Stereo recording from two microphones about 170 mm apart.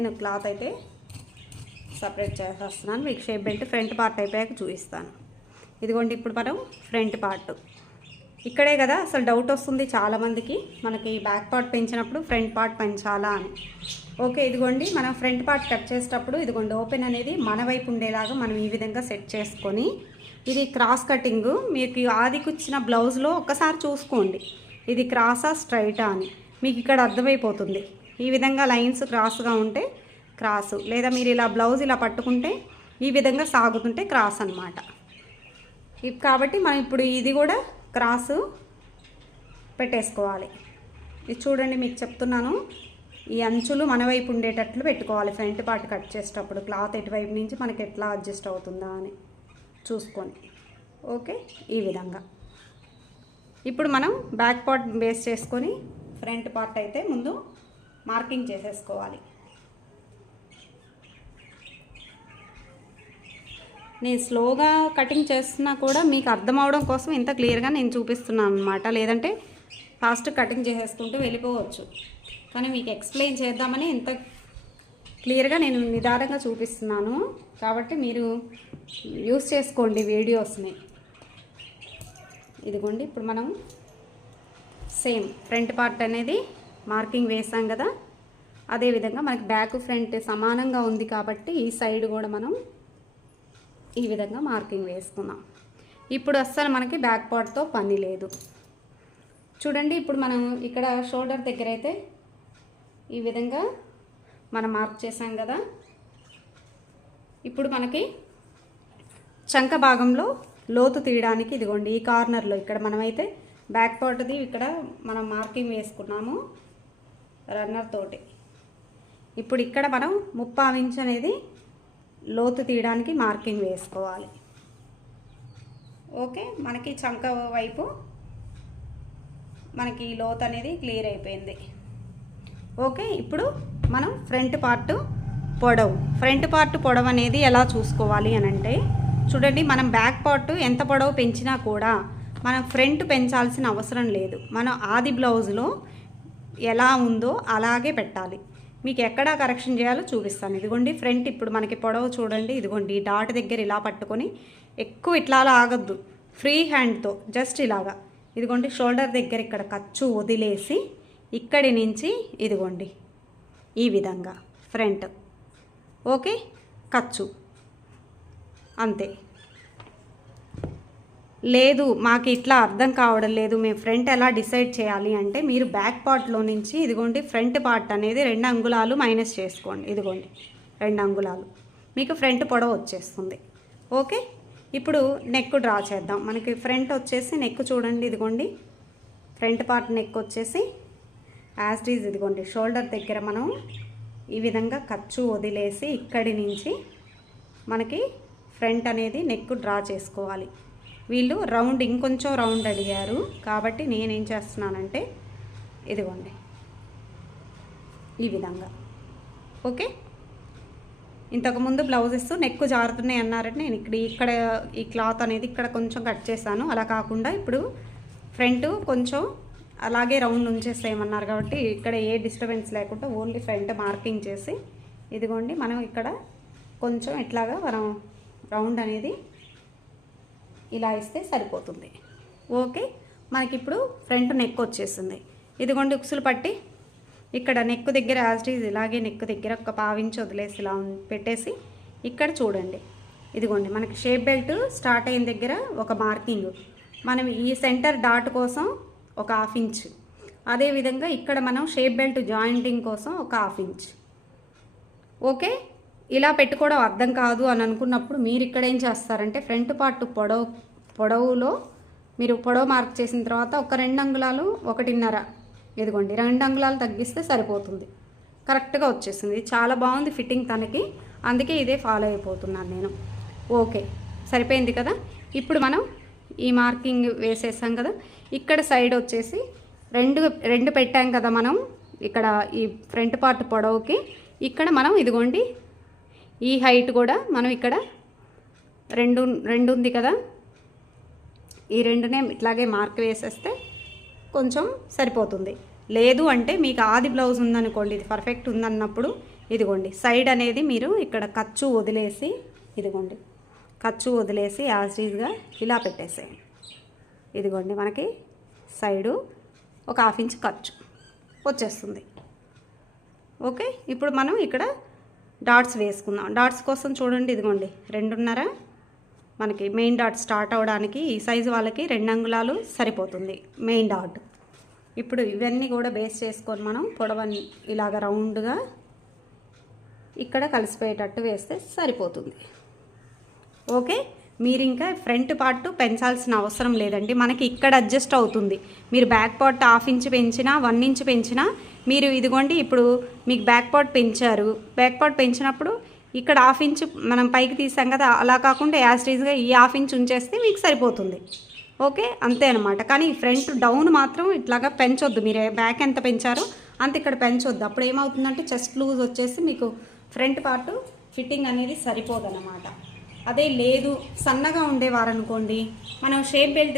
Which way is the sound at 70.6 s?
35° left (ahead or behind).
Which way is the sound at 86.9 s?
15° left (ahead or behind).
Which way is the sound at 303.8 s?
15° left (ahead or behind).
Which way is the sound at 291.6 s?
10° left (ahead or behind).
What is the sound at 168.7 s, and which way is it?
A woman's voice, centre (ahead or behind).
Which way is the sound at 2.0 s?
35° left (ahead or behind).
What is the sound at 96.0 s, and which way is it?
A woman's voice, centre (ahead or behind).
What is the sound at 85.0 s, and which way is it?
A woman's voice, 25° left (ahead or behind).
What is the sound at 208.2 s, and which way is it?
A woman's voice, 20° left (ahead or behind).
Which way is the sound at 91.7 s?
25° left (ahead or behind).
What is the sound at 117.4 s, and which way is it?
Speech, 40° left (ahead or behind).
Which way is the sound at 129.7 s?
50° left (ahead or behind).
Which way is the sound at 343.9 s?
5° right (ahead or behind).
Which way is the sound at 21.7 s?
5° left (ahead or behind).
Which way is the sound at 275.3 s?
5° right (ahead or behind).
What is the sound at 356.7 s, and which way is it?
A woman's voice, 10° right (ahead or behind).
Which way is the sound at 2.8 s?
15° left (ahead or behind).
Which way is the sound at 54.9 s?
Centre (ahead or behind).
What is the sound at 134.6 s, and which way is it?
A woman's voice, 5° left (ahead or behind).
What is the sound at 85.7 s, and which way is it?
A woman's voice, centre (ahead or behind).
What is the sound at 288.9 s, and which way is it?
Speech, 10° left (ahead or behind).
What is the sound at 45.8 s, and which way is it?
A woman's voice, 20° left (ahead or behind).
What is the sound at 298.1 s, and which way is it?
A woman's voice, 5° right (ahead or behind).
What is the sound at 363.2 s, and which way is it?
A woman's voice, 35° left (ahead or behind).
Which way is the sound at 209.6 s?
Centre (ahead or behind).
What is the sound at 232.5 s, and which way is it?
A woman's voice, 10° left (ahead or behind).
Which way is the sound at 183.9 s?
10° left (ahead or behind).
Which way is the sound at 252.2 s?
15° left (ahead or behind).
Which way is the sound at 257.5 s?
10° right (ahead or behind).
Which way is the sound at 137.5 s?
5° left (ahead or behind).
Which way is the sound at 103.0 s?
25° left (ahead or behind).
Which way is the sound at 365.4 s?
40° left (ahead or behind).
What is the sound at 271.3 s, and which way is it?
A woman's voice, centre (ahead or behind).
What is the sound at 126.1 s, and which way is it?
A woman's voice, 50° left (ahead or behind).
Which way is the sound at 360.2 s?
15° left (ahead or behind).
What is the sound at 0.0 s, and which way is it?
A woman's voice, 20° left (ahead or behind).